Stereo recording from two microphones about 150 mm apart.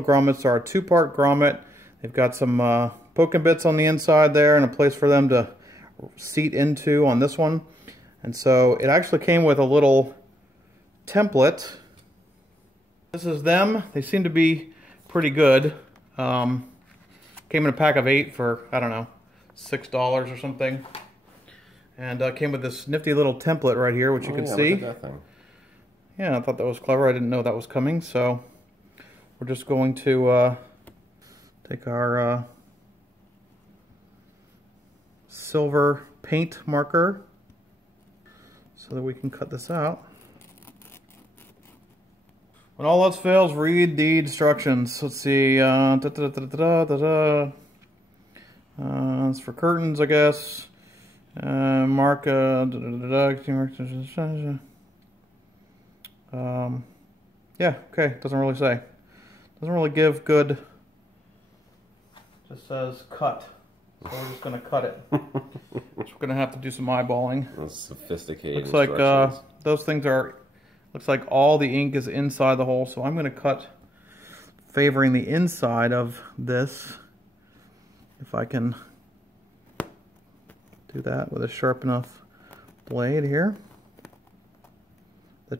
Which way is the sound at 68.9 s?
10° right (ahead or behind).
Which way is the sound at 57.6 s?
20° right (ahead or behind).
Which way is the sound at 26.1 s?
10° right (ahead or behind).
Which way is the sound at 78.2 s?
20° right (ahead or behind).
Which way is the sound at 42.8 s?
Centre (ahead or behind).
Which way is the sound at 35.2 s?
15° right (ahead or behind).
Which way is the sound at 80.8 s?
20° right (ahead or behind).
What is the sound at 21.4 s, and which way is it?
Speech, centre (ahead or behind).